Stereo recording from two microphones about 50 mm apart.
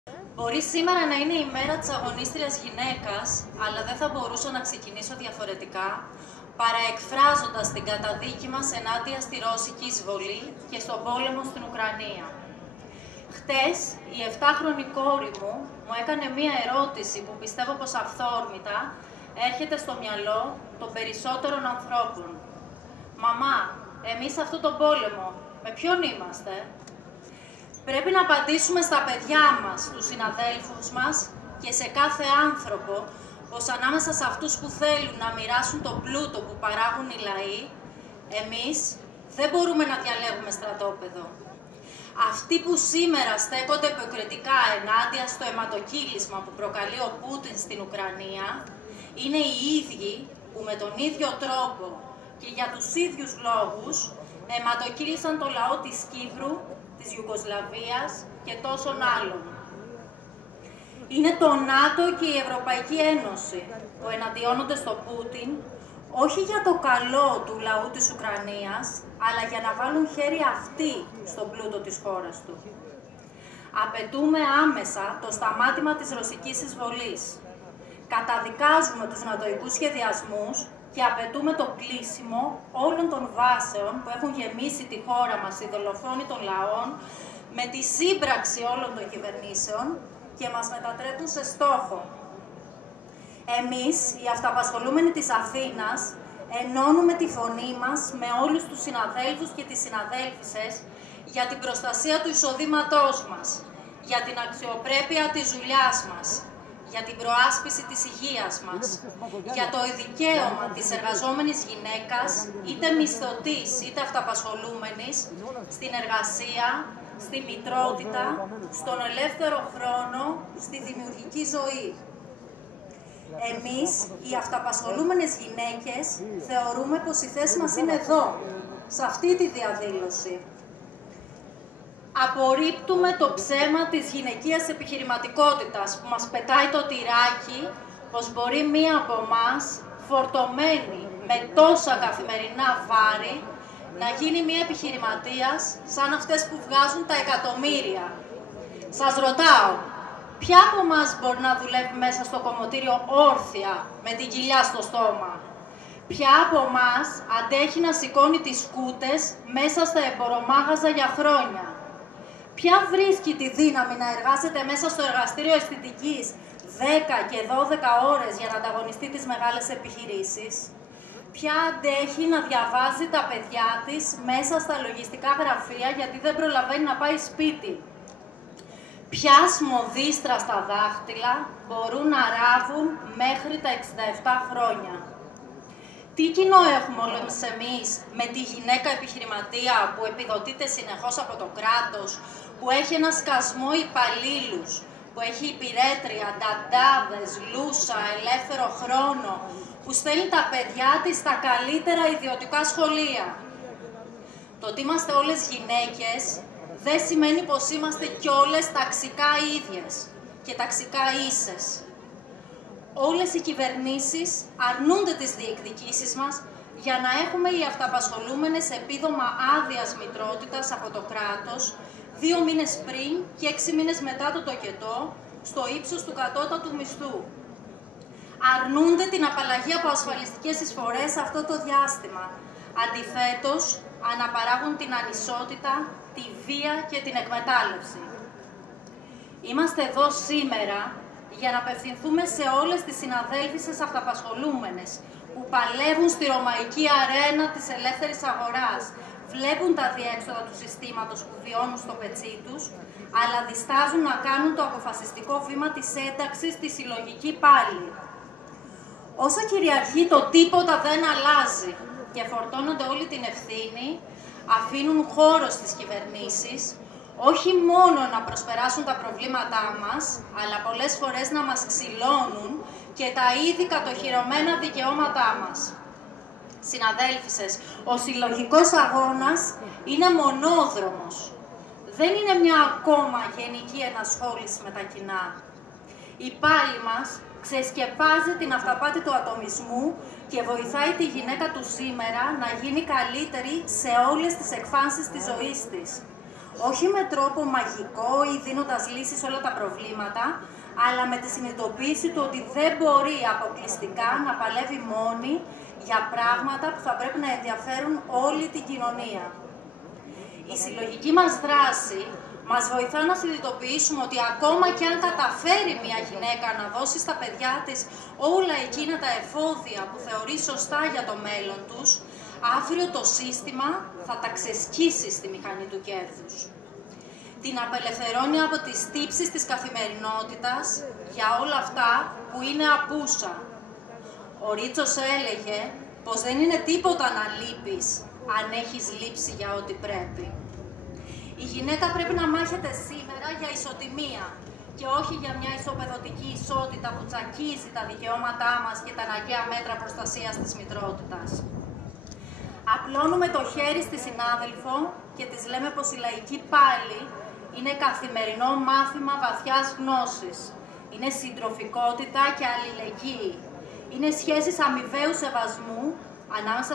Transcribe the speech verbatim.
Μπορεί σήμερα να είναι η μέρα της αγωνίστριας γυναίκας, αλλά δεν θα μπορούσα να ξεκινήσω διαφορετικά, παρά εκφράζοντας την καταδίκη μας ενάντια στη ρώσικη εισβολή και στον πόλεμο στην Ουκρανία. Χτες, η εφτάχρονη κόρη μου μου έκανε μία ερώτηση που πιστεύω πως αυθόρμητα έρχεται στο μυαλό των περισσότερων ανθρώπων. «Μαμά, εμείς σε αυτόν τον πόλεμο, με ποιον είμαστε?» Πρέπει να απαντήσουμε στα παιδιά μας, στους συναδέλφους μας και σε κάθε άνθρωπο πως ανάμεσα σε αυτούς που θέλουν να μοιράσουν τον πλούτο που παράγουν οι λαοί, εμείς δεν μπορούμε να διαλέγουμε στρατόπεδο. Αυτοί που σήμερα στέκονται υποκριτικά ενάντια στο αιματοκύλισμα που προκαλεί ο Πούτιν στην Ουκρανία, είναι οι ίδιοι που με τον ίδιο τρόπο και για τους ίδιους λόγους αιματοκύλισαν το λαό της Κύπρου, της Ιουγκοσλαβίας και τόσων άλλων. Είναι το ΝΑΤΟ και η Ευρωπαϊκή Ένωση που εναντιώνονται στο Πούτιν, όχι για το καλό του λαού της Ουκρανίας, αλλά για να βάλουν χέρι αυτοί στον πλούτο της χώρας του. Απαιτούμε άμεσα το σταμάτημα της ρωσικής εισβολής. Καταδικάζουμε τους νατοικούς σχεδιασμούς και απαιτούμε το κλείσιμο όλων των βάσεων που έχουν γεμίσει τη χώρα μας, οι δολοφόνοι των λαών, με τη σύμπραξη όλων των κυβερνήσεων και μας μετατρέπουν σε στόχο. Εμείς, οι αυταπασχολούμενοι της Αθήνας, ενώνουμε τη φωνή μας με όλους τους συναδέλφους και τις συναδέλφισες για την προστασία του εισοδήματός μας, για την αξιοπρέπεια της δουλειάς μας, για την προάσπιση της υγείας μας, για το δικαίωμα της εργαζόμενης γυναίκας, είτε μισθωτής είτε αυταπασχολούμενης, στην εργασία, στη μητρότητα, στον ελεύθερο χρόνο, στη δημιουργική ζωή. Εμείς, οι αυταπασχολούμενες γυναίκες, θεωρούμε πως η θέση μας είναι εδώ, σε αυτή τη διαδήλωση. Απορρίπτουμε το ψέμα της γυναικείας επιχειρηματικότητας που μας πετάει το τυράκι πως μπορεί μία από εμάς, φορτωμένη με τόσα καθημερινά βάρη, να γίνει μία επιχειρηματίας σαν αυτές που βγάζουν τα εκατομμύρια. Σας ρωτάω, ποια από εμάς μπορεί να δουλεύει μέσα στο κομμωτήριο όρθια με την κοιλιά στο στόμα? Ποια από εμάς αντέχει να σηκώνει τις σκούτες μέσα στα εμπορομάγαζα για χρόνια? Ποια βρίσκει τη δύναμη να εργάζεται μέσα στο εργαστήριο αισθητικής δέκα και δώδεκα ώρες για να ανταγωνιστεί τις μεγάλες επιχειρήσεις? Ποια αντέχει να διαβάζει τα παιδιά της μέσα στα λογιστικά γραφεία γιατί δεν προλαβαίνει να πάει σπίτι? Ποια σμοδίστρα στα δάχτυλα μπορούν να ράβουν μέχρι τα εξήντα επτά χρόνια? Τι κοινό έχουμε όλες εμείς με τη γυναίκα επιχειρηματία που επιδοτείται συνεχώς από το κράτος, που έχει ένα σκασμό υπαλλήλους, που έχει υπηρέτρια, νταντάδες, λούσα, ελεύθερο χρόνο, που στέλνει τα παιδιά της στα καλύτερα ιδιωτικά σχολεία. Το ότι είμαστε όλες γυναίκες δεν σημαίνει πως είμαστε κι όλες ταξικά ίδιες και ταξικά ίσες. Όλες οι κυβερνήσεις αρνούνται τις διεκδικήσεις μας για να έχουμε οι αυταπασχολούμενες επίδομα άδειας μητρότητας από το κράτος δύο μήνες πριν και έξι μήνες μετά το τοκετό στο ύψος του κατώτατου μισθού. Αρνούνται την απαλλαγή από ασφαλιστικές εισφορές σε αυτό το διάστημα. Αντιθέτως, αναπαράγουν την ανισότητα, τη βία και την εκμετάλλευση. Είμαστε εδώ σήμερα για να απευθυνθούμε σε όλες τις συναδέλφισες αυταπασχολούμενες που παλεύουν στη ρωμαϊκή αρένα της ελεύθερης αγοράς, βλέπουν τα διέξοδα του συστήματος που βιώνουν στο πετσί τους, αλλά διστάζουν να κάνουν το αποφασιστικό βήμα της ένταξης στη συλλογική πάλη. Όσο κυριαρχεί το τίποτα δεν αλλάζει και φορτώνονται όλη την ευθύνη, αφήνουν χώρο στις κυβερνήσεις, όχι μόνο να προσπεράσουν τα προβλήματά μας, αλλά πολλές φορές να μας ξυλώνουν και τα ήδη κατοχυρωμένα δικαιώματά μας. Συναδέλφισες, ο συλλογικός αγώνας είναι μονόδρομος. Δεν είναι μια ακόμα γενική ενασχόληση με τα κοινά. Η πάλη μας ξεσκεπάζει την αυταπάτη του ατομισμού και βοηθάει τη γυναίκα του σήμερα να γίνει καλύτερη σε όλες τις εκφάνσεις της ζωής της. Όχι με τρόπο μαγικό ή δίνοντας λύσεις σε όλα τα προβλήματα, αλλά με τη συνειδητοποίηση του ότι δεν μπορεί αποκλειστικά να παλεύει μόνη για πράγματα που θα πρέπει να ενδιαφέρουν όλη την κοινωνία. Η συλλογική μας δράση μας βοηθά να συνειδητοποιήσουμε ότι ακόμα και αν καταφέρει μια γυναίκα να δώσει στα παιδιά της όλα εκείνα τα εφόδια που θεωρεί σωστά για το μέλλον τους, αύριο το σύστημα θα τα ξεσκίσει στη μηχανή του κέρδους. Την απελευθερώνει από τις τύψεις της καθημερινότητας για όλα αυτά που είναι απούσα. Ο Ρίτσος έλεγε πως δεν είναι τίποτα να λείπεις αν έχεις λείψει για ό,τι πρέπει. Η γυναίκα πρέπει να μάχεται σήμερα για ισοτιμία και όχι για μια ισοπεδωτική ισότητα που τσακίζει τα δικαιώματά μας και τα αναγκαία μέτρα προστασίας της μητρότητας. Απλώνουμε το χέρι στη συνάδελφο και της λέμε πως η λαϊκή πάλη είναι καθημερινό μάθημα βαθιάς γνώσης. Είναι συντροφικότητα και αλληλεγγύη. Είναι σχέσεις αμοιβαίου σεβασμού ανάμεσα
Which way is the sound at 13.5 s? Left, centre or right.
Left.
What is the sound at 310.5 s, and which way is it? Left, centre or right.
A woman's voice, left.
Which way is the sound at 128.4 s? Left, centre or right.
Left.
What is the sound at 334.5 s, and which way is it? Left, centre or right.
A woman's voice, left.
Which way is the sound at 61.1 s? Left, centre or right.
Left.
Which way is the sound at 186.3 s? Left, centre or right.
Left.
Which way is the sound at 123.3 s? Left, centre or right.
Left.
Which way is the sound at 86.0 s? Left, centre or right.
Left.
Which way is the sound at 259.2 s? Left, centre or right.
Left.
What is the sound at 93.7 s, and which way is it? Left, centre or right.
A woman's voice, left.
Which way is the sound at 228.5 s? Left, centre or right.
Left.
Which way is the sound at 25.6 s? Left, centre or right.
Left.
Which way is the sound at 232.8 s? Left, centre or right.
Left.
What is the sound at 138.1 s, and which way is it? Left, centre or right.
A woman's voice, left.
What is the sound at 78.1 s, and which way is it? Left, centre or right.
A woman's voice, left.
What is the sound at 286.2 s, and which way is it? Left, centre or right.
A woman's voice, left.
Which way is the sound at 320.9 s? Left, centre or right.
Left.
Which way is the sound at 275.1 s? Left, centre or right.
Left.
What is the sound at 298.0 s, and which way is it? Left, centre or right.
A woman's voice, left.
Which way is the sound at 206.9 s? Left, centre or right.
Left.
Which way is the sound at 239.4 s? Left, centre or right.
Left.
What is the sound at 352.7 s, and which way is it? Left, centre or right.
A woman's voice, left.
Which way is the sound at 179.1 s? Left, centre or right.
Left.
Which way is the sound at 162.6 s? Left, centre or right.
Left.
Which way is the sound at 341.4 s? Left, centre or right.
Left.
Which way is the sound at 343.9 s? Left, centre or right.
Left.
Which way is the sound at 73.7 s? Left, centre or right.
Left.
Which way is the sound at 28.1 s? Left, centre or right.
Left.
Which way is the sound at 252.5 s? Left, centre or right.
Left.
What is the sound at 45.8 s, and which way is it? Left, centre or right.
A woman's voice, left.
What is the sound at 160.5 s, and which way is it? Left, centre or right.
A woman's voice, left.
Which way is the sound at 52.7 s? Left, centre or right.
Left.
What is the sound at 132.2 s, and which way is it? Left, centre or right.
A woman's voice, left.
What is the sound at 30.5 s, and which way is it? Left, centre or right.
A woman's voice, left.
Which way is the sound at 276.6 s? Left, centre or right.
Left.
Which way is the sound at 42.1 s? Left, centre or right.
Left.